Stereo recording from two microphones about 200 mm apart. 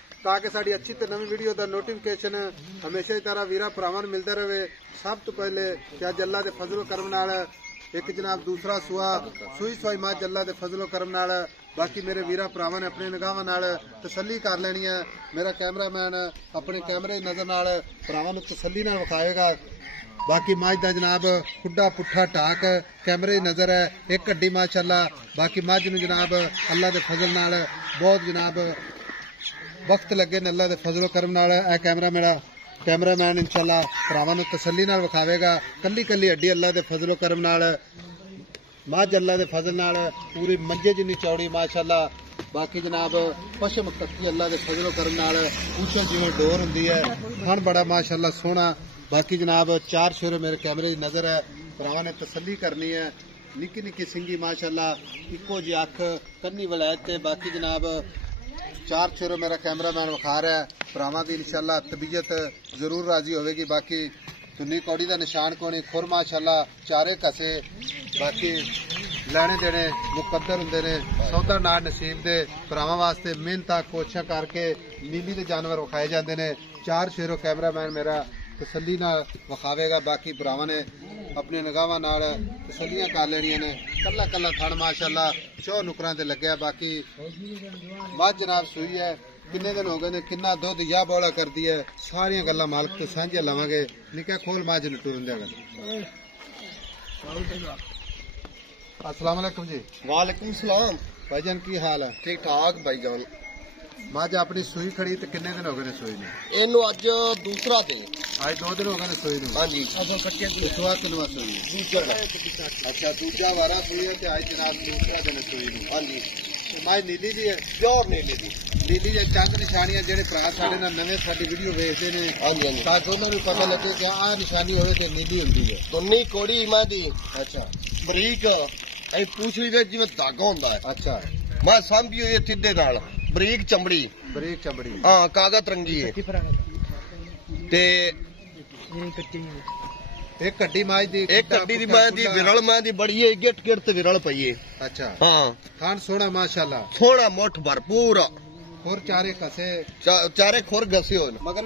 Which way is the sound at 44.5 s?
60° right (ahead or behind).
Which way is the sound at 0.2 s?
10° right (ahead or behind).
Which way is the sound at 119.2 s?
50° left (ahead or behind).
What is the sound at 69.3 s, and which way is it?
Speech, 10° right (ahead or behind).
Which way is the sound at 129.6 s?
55° left (ahead or behind).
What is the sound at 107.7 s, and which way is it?
Speech, 30° right (ahead or behind).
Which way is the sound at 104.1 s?
20° right (ahead or behind).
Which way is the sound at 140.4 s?
60° right (ahead or behind).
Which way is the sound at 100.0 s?
40° right (ahead or behind).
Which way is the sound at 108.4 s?
10° right (ahead or behind).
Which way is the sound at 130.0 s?
55° left (ahead or behind).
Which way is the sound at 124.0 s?
30° left (ahead or behind).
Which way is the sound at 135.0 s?
50° left (ahead or behind).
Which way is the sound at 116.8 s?
45° left (ahead or behind).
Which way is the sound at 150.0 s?
45° left (ahead or behind).